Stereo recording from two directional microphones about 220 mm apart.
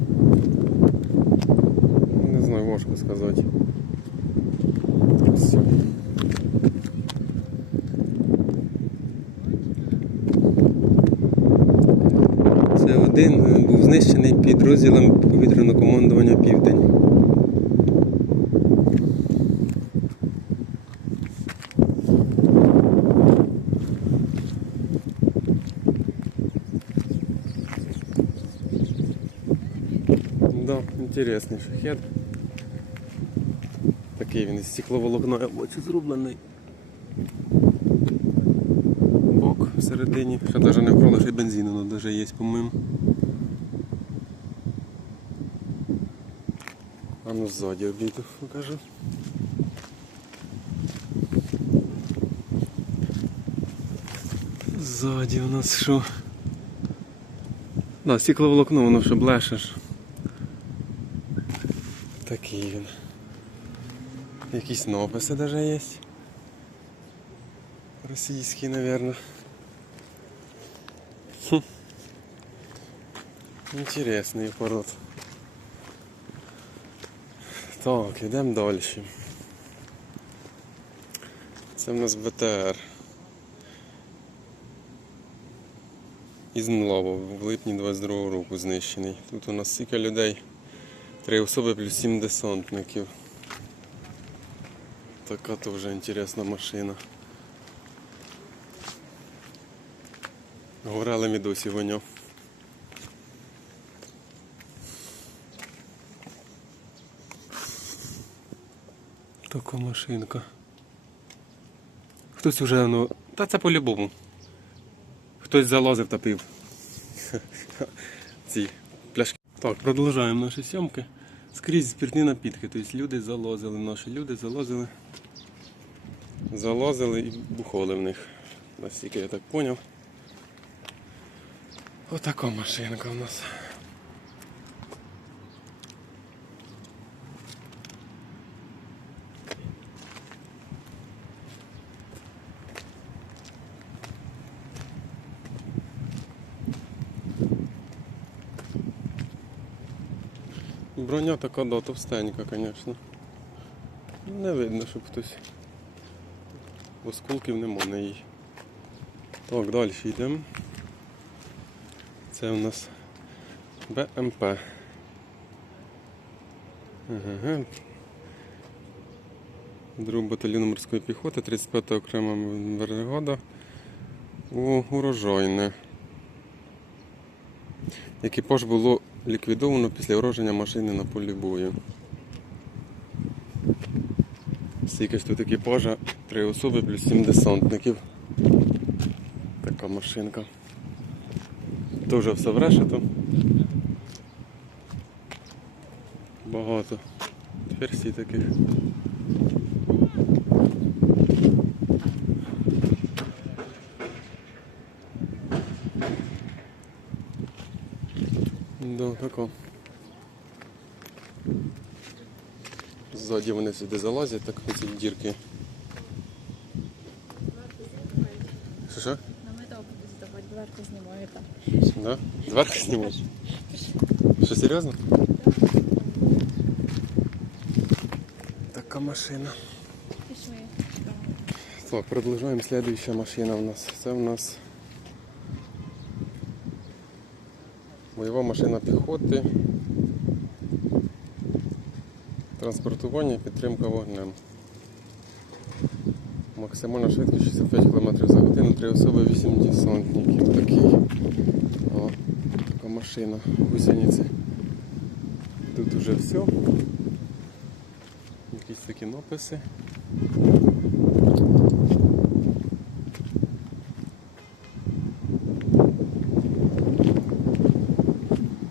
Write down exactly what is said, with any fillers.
Не знаю, важко сказати. Все. Це один був знищений підрозділом повітряного командування «Південь». Да, інтересний шахет. Такий він із стекловолокна, я бачу, зроблений. Бок всередині. Ще навіть не вкрали, ще й бензину, але навіть є, по-моєму. А ну ззаді обійду, покажу. Ззаді у нас що? Да, стекловолокно, воно ще блешеш. Такий він. Якісь написи навіть є. Російські, мабуть. Хм. Інтересний апарат. Так, йдемо далі. Це в нас БТР. Із Млава в липні двадцять другого року знищений. Тут у нас стільки людей. Три особи плюс сім десантників. Така теж інтересна машина. Горелим і досі воняв. Така машинка. Хтось уже, ну, та це по-любому. Хтось залазив та пив. Ці пляшки. Так, продовжуємо наші зйомки. Скрізь спиртні напітки, тобто люди залазили, наші люди залазили. Залазили і бухали в них. Наскільки я так зрозумів. Отака машинка у нас. Броня така, да, товстенька, звісно. Не видно, щоб хтось... Осколків нема на їй. Так, далі йдемо. Це у нас БМП. Ага. Другого батальйону морської піхоти, тридцять п'ята окрема бригада у Урожайне. Екіпаж було ліквідовано після ураження машини на полі бою. Стільки ж тут екіпажа, три особи плюс сім десантників. Така машинка. Теж все в решето. Багато версій таких. Да, тако. Ззаді вони сюди залазять, так ці дірки. Що що? На метал буду здавати, дверку знімаю там. Да? Дверку знімаєш? Що, серйозно? Така машина. Пішли. Так, продовжуємо. Слідуюча машина у нас. Це у нас бойова машина піхоти. Транспортування і підтримка вогнем. Максимальна швидкість шістдесят п'ять кілометрів за годину, три особи, вісім десантників. Такий. О, така машина, гусениці. Тут уже все. Якісь такі написи.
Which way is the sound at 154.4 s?
Centre (ahead or behind).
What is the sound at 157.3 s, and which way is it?
Speech, centre (ahead or behind).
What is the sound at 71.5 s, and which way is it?
Speech, 5° right (ahead or behind).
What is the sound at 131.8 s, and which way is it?
Speech, 5° right (ahead or behind).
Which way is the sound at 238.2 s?
Centre (ahead or behind).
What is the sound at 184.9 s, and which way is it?
Speech, 10° left (ahead or behind).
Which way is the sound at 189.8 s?
15° left (ahead or behind).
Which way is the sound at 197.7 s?
5° left (ahead or behind).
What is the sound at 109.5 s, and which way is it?
Speech, 5° right (ahead or behind).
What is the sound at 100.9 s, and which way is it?
Speech, centre (ahead or behind).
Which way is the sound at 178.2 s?
15° left (ahead or behind).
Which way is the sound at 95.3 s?
Centre (ahead or behind).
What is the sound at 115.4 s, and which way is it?
Speech, 10° right (ahead or behind).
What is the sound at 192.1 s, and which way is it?
Speech, centre (ahead or behind).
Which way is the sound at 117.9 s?
5° right (ahead or behind).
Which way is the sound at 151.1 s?
5° right (ahead or behind).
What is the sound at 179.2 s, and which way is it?
Speech, 15° left (ahead or behind).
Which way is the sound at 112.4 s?
10° right (ahead or behind).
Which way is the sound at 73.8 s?
Centre (ahead or behind).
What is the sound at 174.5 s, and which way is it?
Speech, 10° left (ahead or behind).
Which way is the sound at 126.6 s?
5° right (ahead or behind).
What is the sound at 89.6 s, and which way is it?
Speech, 5° left (ahead or behind).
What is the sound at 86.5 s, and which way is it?
Speech, centre (ahead or behind).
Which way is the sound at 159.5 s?
5° left (ahead or behind).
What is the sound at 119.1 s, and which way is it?
Speech, centre (ahead or behind).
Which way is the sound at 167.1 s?
10° left (ahead or behind).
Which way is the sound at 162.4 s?
Centre (ahead or behind).